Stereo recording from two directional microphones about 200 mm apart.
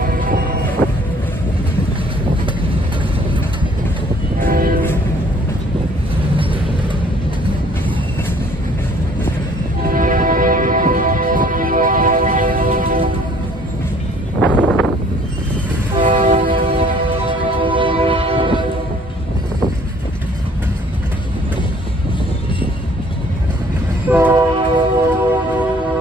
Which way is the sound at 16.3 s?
25° right (ahead or behind).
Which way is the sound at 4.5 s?
45° right (ahead or behind).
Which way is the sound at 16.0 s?
40° right (ahead or behind).